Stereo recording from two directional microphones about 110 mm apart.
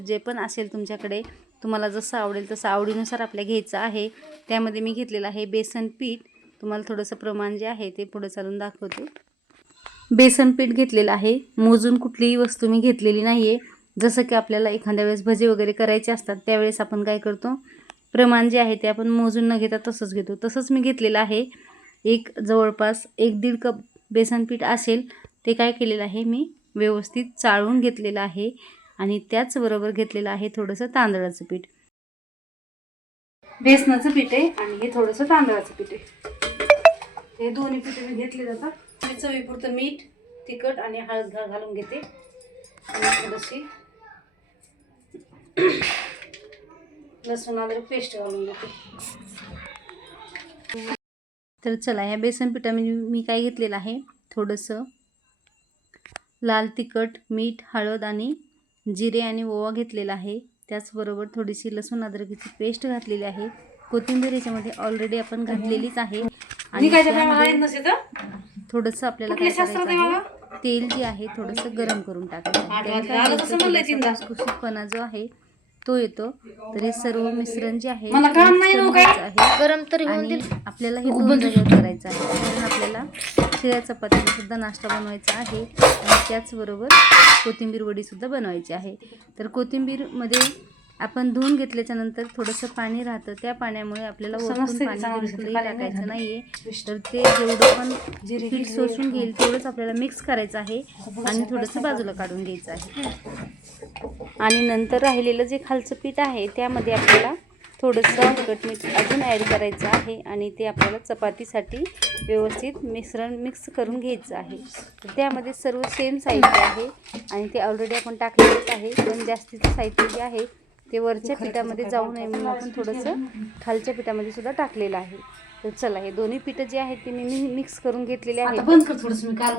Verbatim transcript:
जे पण असेल तुमच्याकडे तुम्हाला जसं आवडेल तसं आवडीनुसार आपल्या घ्यायचं आहे। त्यामध्ये मी घेतलेलं आहे बेसन पीठ। तुम्हाला थोडंसं प्रमाण जे आहे ते पुढे चालून दाखवतो। बेसन पीठ घेतलेलं आहे, मोजून कुठलीही वस्तू मी घेतलेली नाही आहे। जसं की आपल्याला एखाद्या वेळेस भजी वगैरे करायचे असतात त्यावेळेस आपण काय करतो, प्रमाण जे आहे ते आपण मोजून न घेता तसंच घेतो। तसंच मी घेतलेलं आहे। एक जवळपास एक दीड कप बेसन पीठ असेल ते काय केलेलं आहे मी व्यवस्थित चाळून घेतलेलं आहे आणि त्याचबरोबर घेतलेलं आहे थोडंसं तांदळाचं पीठ। बेसनाचं पीठ आहे आणि हे थोडंसं तांदळाचं पीठ आहे। हे दोन्ही पीठ मी घेतले जातात। चवीपुरतं मीठ, तिखट आणि हळद घालून घेते आणि थोडीशी लसूण अद्रक पेस्ट घालून घेते। तर चला या बेसन पिठामध्ये मी काय घेतलेलं आहे, थोडंसं लाल तिखट, मीठ, हळद आणि जिरे आणि ओवा घेतलेला आहे। त्याचबरोबर थोडीशी लसूण अद्रकीची पेस्ट घातलेली आहे। कोथिंबीर याच्यामध्ये ऑलरेडी आपण घातलेलीच आहे आणि थोडंसं आपल्याला काय करायचं आहे, तेल जे आहे थोडंसं गरम करून टाकायचं। खुसखुशीतपणा जो आहे तो येतो। तर हे सर्व मिश्रण जे आहे गरम तरी आणि आपल्याला हे दोन जागेवर करायचं आहे, कारण आपल्याला शिळ्या चपातीला सुद्धा नाश्ता बनवायचा आहे आणि त्याचबरोबर कोथिंबीर वडी सुद्धा बनवायची आहे। तर कोथिंबीरमध्ये आपण धुवून घेतल्याच्या नंतर थोडंसं पाणी राहतं, त्या पाण्यामुळे आपल्याला वरून पाणी बिलकुलही टाकायचं नाहीये। तर ते जेवढं पण पीठ शोषून घेईल तेवढंच आपल्याला मिक्स करायचं आहे आणि थोडंसं बाजूला काढून घ्यायचं आहे। आणि नंतर राहिलेलं जे खालचं पीठ आहे त्यामध्ये आपल्याला थोडंसं तिखट मीठ अजून ॲड करायचं आहे आणि ते आपल्याला चपातीसाठी व्यवस्थित मिश्रण मिक्स करून घ्यायचं आहे। त्यामध्ये सर्व सेम साहित्य आहे आणि ते ऑलरेडी आपण टाकलेलंच आहे, पण जास्तीचं साहित्य जे आहे ते वरच्या पिठामध्ये जाऊ नये म्हणून आपण थोडंसं खालच्या पिठामध्ये सुद्धा टाकलेलं आहे। तर चला हे दोन्ही पीठ जे आहेत ते मी मिक्स करून घेतलेले आहेत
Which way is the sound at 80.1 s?
30° right (ahead or behind).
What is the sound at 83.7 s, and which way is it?
A woman's voice, 25° right (ahead or behind).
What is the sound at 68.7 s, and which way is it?
A woman's voice, 25° right (ahead or behind).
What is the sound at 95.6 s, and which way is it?
Speech, 20° right (ahead or behind).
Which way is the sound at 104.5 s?
5° right (ahead or behind).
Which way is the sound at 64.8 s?
25° right (ahead or behind).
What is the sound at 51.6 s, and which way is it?
Speech, 25° right (ahead or behind).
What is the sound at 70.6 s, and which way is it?
A woman's voice, 30° right (ahead or behind).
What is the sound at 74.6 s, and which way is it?
A woman's voice, 25° right (ahead or behind).